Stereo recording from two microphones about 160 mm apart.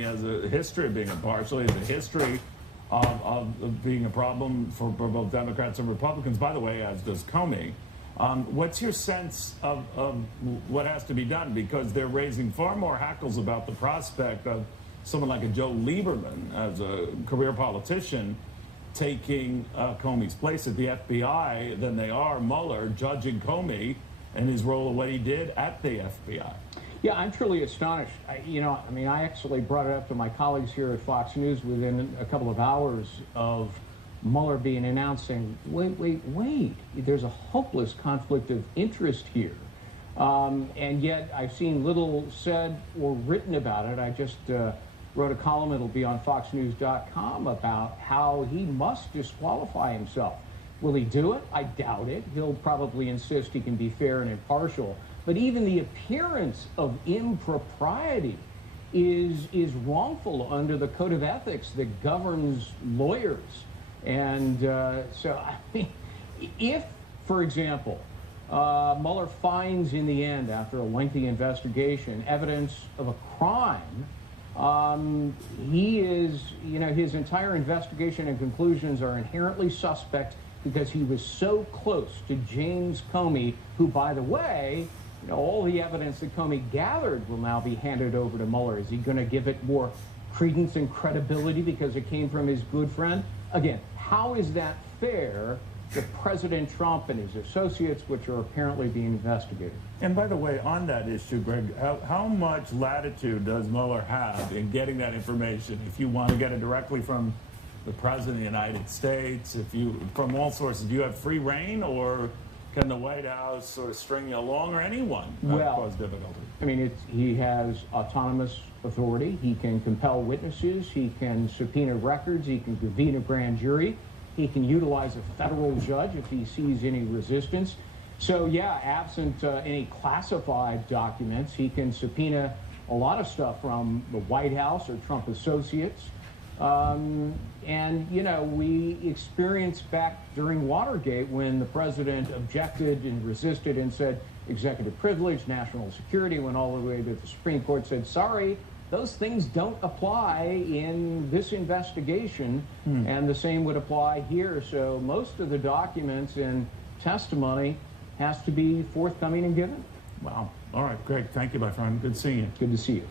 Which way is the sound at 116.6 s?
35° left (ahead or behind).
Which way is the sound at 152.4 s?
45° left (ahead or behind).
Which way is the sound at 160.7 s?
45° left (ahead or behind).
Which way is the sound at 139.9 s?
45° left (ahead or behind).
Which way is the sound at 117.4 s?
45° left (ahead or behind).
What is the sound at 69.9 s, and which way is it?
Speech, 45° left (ahead or behind).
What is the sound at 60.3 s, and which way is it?
Speech, 50° left (ahead or behind).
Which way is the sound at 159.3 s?
35° left (ahead or behind).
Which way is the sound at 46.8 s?
50° left (ahead or behind).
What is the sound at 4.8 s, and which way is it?
Speech, 40° left (ahead or behind).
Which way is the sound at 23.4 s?
40° left (ahead or behind).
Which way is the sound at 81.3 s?
50° left (ahead or behind).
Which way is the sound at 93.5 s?
50° left (ahead or behind).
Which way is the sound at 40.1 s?
45° left (ahead or behind).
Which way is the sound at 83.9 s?
55° left (ahead or behind).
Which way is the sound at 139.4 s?
45° left (ahead or behind).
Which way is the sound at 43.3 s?
50° left (ahead or behind).